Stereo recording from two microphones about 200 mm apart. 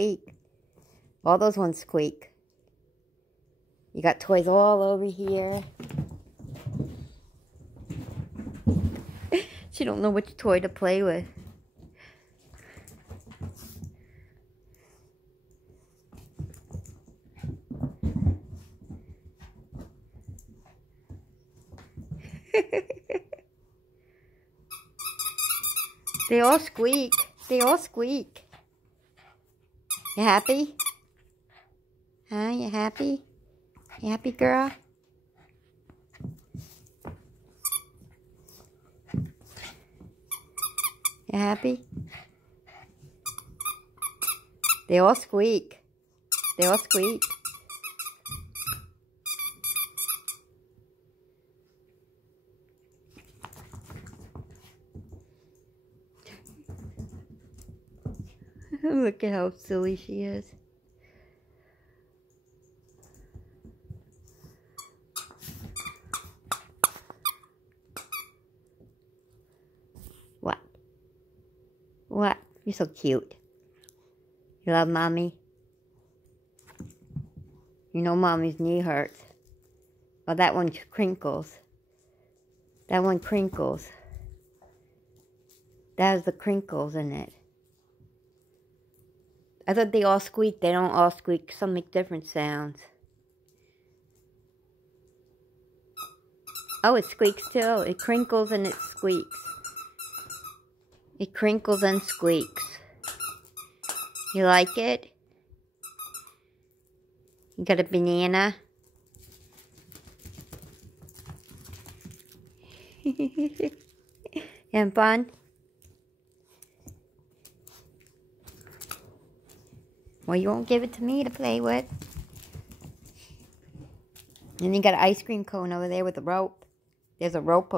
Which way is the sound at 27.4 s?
Centre (ahead or behind).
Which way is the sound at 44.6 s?
5° right (ahead or behind).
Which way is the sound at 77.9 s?
10° left (ahead or behind).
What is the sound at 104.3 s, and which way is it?
Speech, 5° right (ahead or behind).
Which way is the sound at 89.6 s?
Centre (ahead or behind).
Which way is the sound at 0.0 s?
15° left (ahead or behind).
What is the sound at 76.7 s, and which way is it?
Dog, 10° right (ahead or behind).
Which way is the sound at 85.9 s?
10° left (ahead or behind).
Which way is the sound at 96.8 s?
10° right (ahead or behind).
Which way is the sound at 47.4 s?
10° right (ahead or behind).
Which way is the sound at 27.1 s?
25° right (ahead or behind).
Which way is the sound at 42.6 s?
10° left (ahead or behind).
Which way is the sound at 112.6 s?
Centre (ahead or behind).